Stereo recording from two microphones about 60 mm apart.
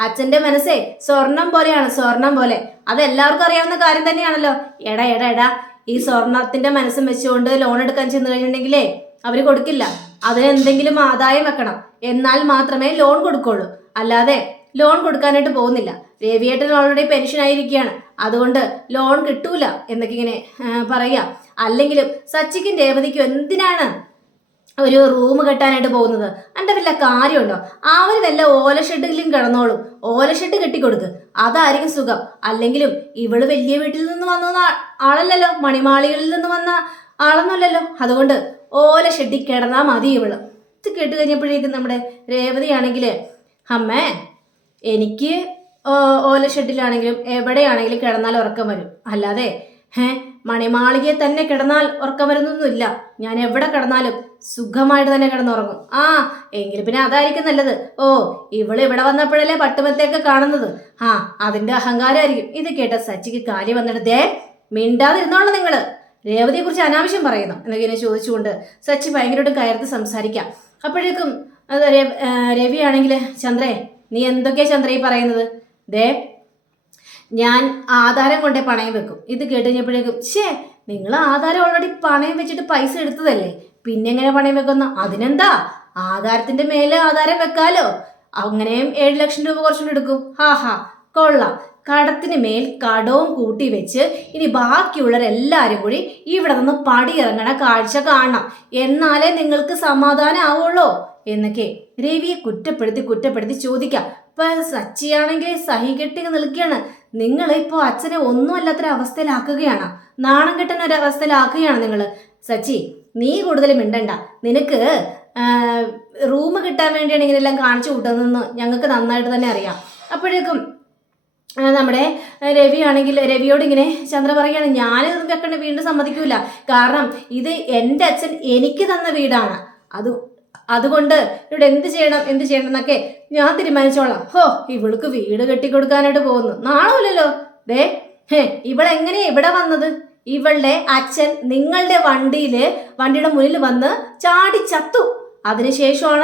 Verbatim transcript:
അച്ഛന്റെ മനസ്സേ സ്വർണം പോലെയാണ്, സ്വർണം പോലെ. അതെല്ലാവർക്കും അറിയാവുന്ന കാര്യം തന്നെയാണല്ലോ. എടാ എടാ എടാ ഈ സ്വർണത്തിന്റെ മനസ്സും വെച്ചുകൊണ്ട് ലോൺ എടുക്കാൻ ചെന്ന് കഴിഞ്ഞിട്ടുണ്ടെങ്കിലേ അവര് കൊടുക്കില്ല. അതിനെന്തെങ്കിലും ആദായം വെക്കണം, എന്നാൽ മാത്രമേ ലോൺ കൊടുക്കുള്ളൂ. അല്ലാതെ ലോൺ കൊടുക്കാനായിട്ട് പോകുന്നില്ല. രവിയേട്ടൻ ഓൾറെഡി പെൻഷൻ ആയിരിക്കുകയാണ്, അതുകൊണ്ട് ലോൺ കിട്ടൂല എന്നൊക്കെ ഇങ്ങനെ പറയാ. അല്ലെങ്കിലും സച്ചിക്കും രേവതിക്കും എന്തിനാണ് ഒരു റൂം കെട്ടാനായിട്ട് പോകുന്നത്? എൻ്റെ വല്ല കാര്യമുണ്ടോ? അവർ വല്ല ഓലഷെഡിലും കിടന്നോളും. ഓലഷെഡ് കെട്ടിക്കൊടുക്ക്, അതായിരിക്കും സുഖം. അല്ലെങ്കിലും ഇവള് വലിയ വീട്ടിൽ നിന്ന് വന്ന ആളല്ലല്ലോ, മണിമാളികളിൽ നിന്ന് വന്ന ആളൊന്നുമല്ലല്ലോ. അതുകൊണ്ട് ഓലഷെഡിൽ കിടന്നാൽ മതി ഇവള്. ഇത് കേട്ട് കഴിഞ്ഞപ്പോഴേക്കും നമ്മുടെ രേവതിയാണെങ്കിൽ, അമ്മേ എനിക്ക് ഓലഷെഡിലാണെങ്കിലും എവിടെയാണെങ്കിലും കിടന്നാൽ ഉറക്കം വരും. അല്ലാതെ ഹേ മണിമാളികയെ തന്നെ കിടന്നാൽ ഉറക്കം വരുന്നൊന്നുമില്ല. ഞാൻ എവിടെ കിടന്നാലും സുഖമായിട്ട് തന്നെ കിടന്നുറങ്ങും. ആ എങ്കിലും പിന്നെ അതായിരിക്കും നല്ലത്. ഓ ഇവള് ഇവിടെ വന്നപ്പോഴല്ലേ പട്ടുമത്തേക്ക് കാണുന്നത്. ആ അതിന്റെ അഹങ്കാരമായിരിക്കും. ഇത് കേട്ട സച്ചിക്ക് കാര്യം വന്നിട്ട്, ദേ മിണ്ടാതിരുന്നോളൂ നിങ്ങള്, രേവതിയെ കുറിച്ച് അനാവശ്യം പറയുന്നു എന്നൊക്കെ ചോദിച്ചുകൊണ്ട് സച്ചി ഭയങ്കരമായിട്ട് കയർത്ത് സംസാരിക്കാം. അപ്പോഴേക്കും രവി ആണെങ്കിൽ, ചന്ദ്രേ നീ എന്തൊക്കെയാ ചന്ദ്ര ഈ പറയുന്നത്? ദേ ഞാൻ ആധാരം കൊണ്ടേ പണയം വെക്കും. ഇത് കേട്ട് കഴിഞ്ഞപ്പോഴേക്കും, ഷേ നിങ്ങൾ ആധാരം ഓൾറെഡി പണയം വെച്ചിട്ട് പൈസ എടുത്തതല്ലേ, പിന്നെ എങ്ങനെ പണയം വെക്കുന്ന? അതിനെന്താ, ആധാരത്തിന്റെ മേലെ ആധാരം വെക്കാലോ. അങ്ങനെയും ഏഴ് ലക്ഷം രൂപ കുറച്ചുകൊണ്ട് എടുക്കും. ഹാ ഹാ കൊള്ളാം. കടത്തിന് മേൽ കടവും കൂട്ടി വെച്ച് ഇനി ബാക്കിയുള്ളവരെല്ലാവരും കൂടി ഇവിടെ നിന്ന് പടിയിറങ്ങണ കാഴ്ച കാണണം, എന്നാലേ നിങ്ങൾക്ക് സമാധാനം ആവുള്ളൂ എന്നൊക്കെ രവിയെ കുറ്റപ്പെടുത്തി കുറ്റപ്പെടുത്തി ചോദിക്കാം. ഇപ്പൊ സച്ചിയാണെങ്കിൽ സഹികെട്ടി നിൽക്കുകയാണ്. നിങ്ങൾ ഇപ്പോൾ അച്ഛനെ ഒന്നും അല്ലാത്തൊരവസ്ഥയിലാക്കുകയാണ്, നാണം കെട്ടുന്ന ഒരവസ്ഥയിലാക്കുകയാണ് നിങ്ങൾ. സച്ചി നീ കൂടുതൽ മിണ്ടണ്ട. നിനക്ക് റൂം കിട്ടാൻ വേണ്ടിയാണ് ഇങ്ങനെല്ലാം കാണിച്ചു കൂട്ടുന്നതെന്ന് ഞങ്ങൾക്ക് നന്നായിട്ട് തന്നെ അറിയാം. അപ്പോഴേക്കും നമ്മുടെ രവി ആണെങ്കിൽ രവിയോട് ഇങ്ങനെ ചന്ദ്ര പറയുകയാണ്, ഞാനിത് വെക്കണ വീണ്ടും സമ്മതിക്കൂല. കാരണം ഇത് എൻ്റെ അച്ഛൻ എനിക്ക് തന്ന വീടാണ്. അത് അതുകൊണ്ട് ഇവിടെ എന്ത് ചെയ്യണം എന്ത് ചെയ്യണം എന്നൊക്കെ ഞാൻ തീരുമാനിച്ചോളാം. ഹോ ഇവൾക്ക് വീട് കെട്ടിക്കൊടുക്കാനായിട്ട് പോകുന്നു, നാണമില്ലല്ലോ. ദേ ഹേ ഇവളെങ്ങനെയാ ഇവിടെ വന്നത്? ഇവളുടെ അച്ഛൻ നിങ്ങളുടെ വണ്ടിയില് വണ്ടിയുടെ മുന്നിൽ വന്ന് ചാടി ചത്തു. അതിനുശേഷമാണ്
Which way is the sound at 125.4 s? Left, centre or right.
Left.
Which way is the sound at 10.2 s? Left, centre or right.
Centre.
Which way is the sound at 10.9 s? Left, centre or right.
Left.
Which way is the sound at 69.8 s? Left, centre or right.
Left.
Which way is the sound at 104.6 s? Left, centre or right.
Left.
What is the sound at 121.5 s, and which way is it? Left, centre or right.
A woman's voice, left.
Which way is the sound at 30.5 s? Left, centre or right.
Centre.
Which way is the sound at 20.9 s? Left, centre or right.
Left.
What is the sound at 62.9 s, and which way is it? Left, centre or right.
A woman's voice, left.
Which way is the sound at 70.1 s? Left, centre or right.
Left.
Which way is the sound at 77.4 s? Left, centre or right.
Left.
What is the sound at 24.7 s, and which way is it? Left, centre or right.
A woman's voice, left.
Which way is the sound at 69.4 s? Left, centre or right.
Left.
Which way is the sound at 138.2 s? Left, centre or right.
Left.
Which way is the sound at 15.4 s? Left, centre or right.
Left.